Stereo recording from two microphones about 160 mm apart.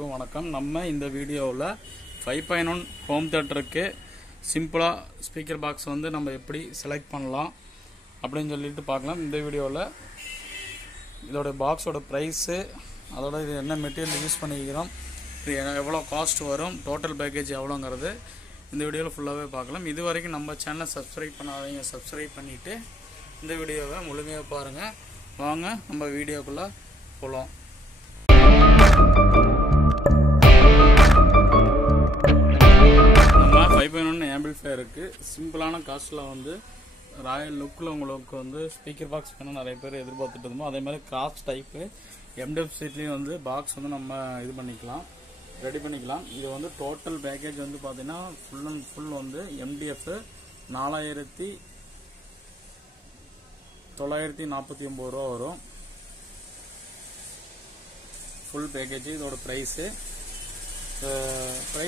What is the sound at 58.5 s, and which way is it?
Speech, 20° right (ahead or behind).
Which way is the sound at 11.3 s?
Centre (ahead or behind).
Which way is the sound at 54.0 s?
25° right (ahead or behind).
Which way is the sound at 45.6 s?
25° right (ahead or behind).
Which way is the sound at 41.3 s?
Centre (ahead or behind).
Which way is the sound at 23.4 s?
Centre (ahead or behind).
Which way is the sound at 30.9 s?
Centre (ahead or behind).